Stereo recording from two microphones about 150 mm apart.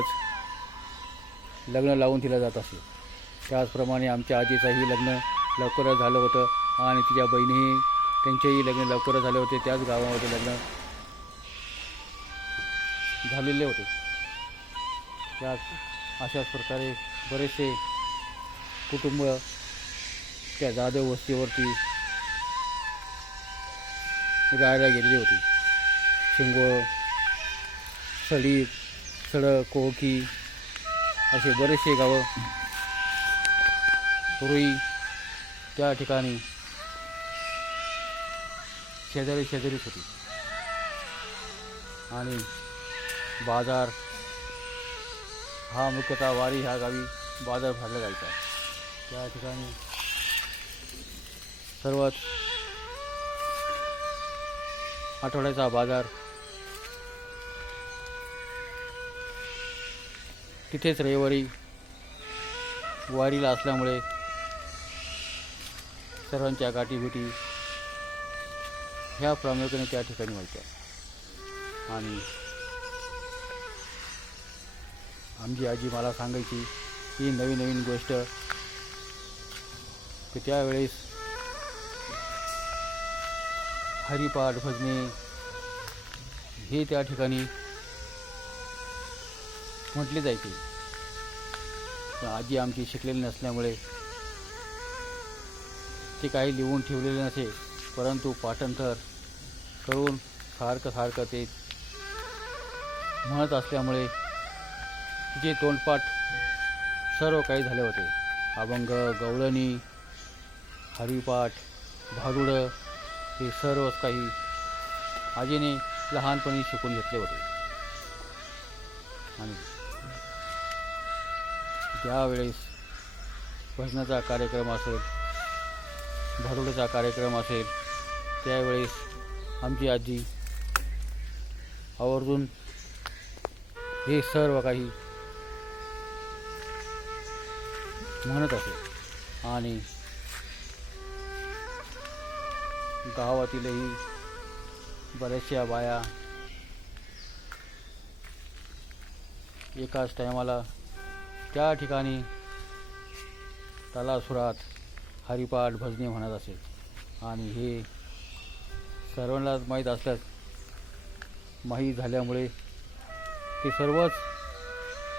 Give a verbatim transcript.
लग्न लावून दिलं जात असे. त्याचप्रमाणे आमच्या आजीचंही लग्न लवकरच झालं होतं आणि तिच्या बहिणीही त्यांचेही लग्न लवकरच झाले होते. त्याच गावामध्ये लग्न झालेले होते. त्याच अशाच प्रकारे बरेचसे कुटुंब त्या जाधव वस्तीवरती राहायला गेलेली होती. शिंगोळ, सडीक, सडक, कोहकी असे बरेचसे गावं, रुई त्या ठिकाणी शेजारी शेजारीच होती आणि बाजार हा मुख्यतः वारी ह्या गावी बाजार भरला जायचा. त्या ठिकाणी सर्वात आठवड्याचा बाजार तिथेच रविवारी वारीला असल्यामुळे सर्वांच्या गाठीभेटी ह्या प्रामुख्याने त्या ठिकाणी व्हायच्या. आणि आमची आजी मला सांगायची ही नवीन नवीन गोष्ट की त्यावेळेस हरिपाठ भजने हे त्या ठिकाणी म्हटले जायचे. पण आजी आमची शिकलेली नसल्यामुळे ते काही लिहून ठेवलेले नसे, परंतु पाठांतर करून सारखं सारखं ते म्हणत असल्यामुळे तिचे तोंडपाठ सर्व काही झाले होते. अभंग, गवळणी, हरिपाठ, भारुडं हे सर्वच काही आजीने लहानपणी शिकून घेतले होते. आणि त्यावेळेस भजनाचा कार्यक्रम असेल, भारुडाचा कार्यक्रम असेल, त्यावेळेस आमची आजी आवर्जून हे सर्व काही म्हणत असे. आणि गावातीलही बऱ्याचशा बाया एकाच टायमाला त्या ठिकाणी तालासुरात हरिपाठ भजने म्हणत असेल. आणि हे सर्वांनाच माहीत असल्यास माहीत झाल्यामुळे ते सर्वच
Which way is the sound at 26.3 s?
20° right (ahead or behind).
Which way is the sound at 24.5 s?
10° right (ahead or behind).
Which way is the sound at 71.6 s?
5° left (ahead or behind).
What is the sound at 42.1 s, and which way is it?
Speech, 10° left (ahead or behind).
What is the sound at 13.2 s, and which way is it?
Speech, centre (ahead or behind).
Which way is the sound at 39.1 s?
5° left (ahead or behind).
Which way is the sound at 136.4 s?
10° right (ahead or behind).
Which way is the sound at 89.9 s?
Centre (ahead or behind).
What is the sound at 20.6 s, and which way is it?
Speech, 5° right (ahead or behind).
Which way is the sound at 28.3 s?
20° right (ahead or behind).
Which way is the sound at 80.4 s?
10° left (ahead or behind).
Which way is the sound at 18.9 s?
Centre (ahead or behind).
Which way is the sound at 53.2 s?
5° right (ahead or behind).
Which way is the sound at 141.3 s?
5° right (ahead or behind).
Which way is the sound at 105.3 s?
5° right (ahead or behind).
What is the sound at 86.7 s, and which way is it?
Speech, centre (ahead or behind).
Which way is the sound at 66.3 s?
5° left (ahead or behind).